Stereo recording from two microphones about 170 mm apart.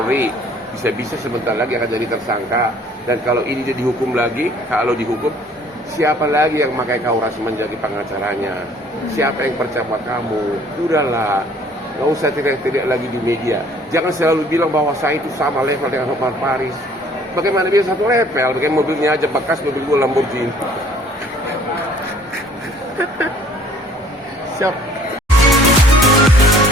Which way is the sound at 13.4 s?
20° right (ahead or behind).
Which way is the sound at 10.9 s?
20° right (ahead or behind).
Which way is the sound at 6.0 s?
20° right (ahead or behind).